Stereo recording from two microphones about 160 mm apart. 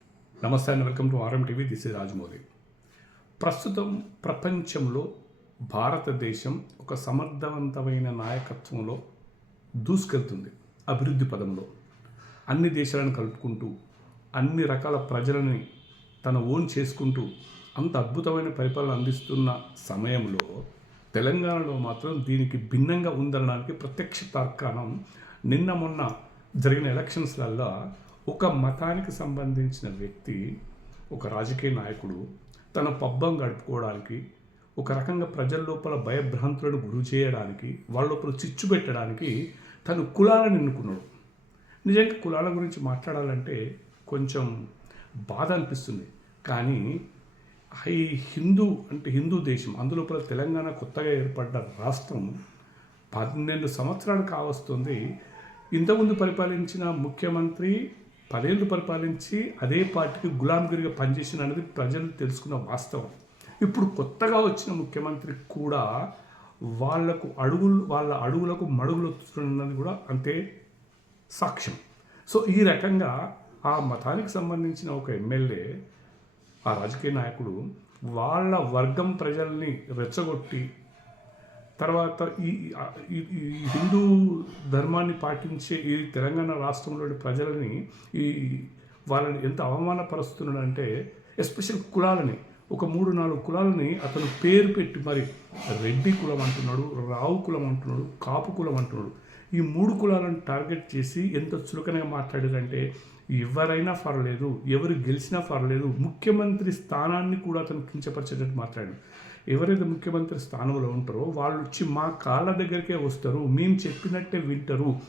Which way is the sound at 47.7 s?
20° left (ahead or behind).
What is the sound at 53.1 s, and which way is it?
Speech, 20° left (ahead or behind).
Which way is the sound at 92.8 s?
20° left (ahead or behind).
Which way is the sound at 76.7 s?
20° left (ahead or behind).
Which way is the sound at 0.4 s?
20° left (ahead or behind).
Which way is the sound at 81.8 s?
20° left (ahead or behind).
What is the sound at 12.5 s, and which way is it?
Speech, 20° left (ahead or behind).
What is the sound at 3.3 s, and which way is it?
Speech, 20° left (ahead or behind).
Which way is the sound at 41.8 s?
20° left (ahead or behind).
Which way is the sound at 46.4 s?
20° left (ahead or behind).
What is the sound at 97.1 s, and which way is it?
Speech, 20° left (ahead or behind).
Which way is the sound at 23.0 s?
20° left (ahead or behind).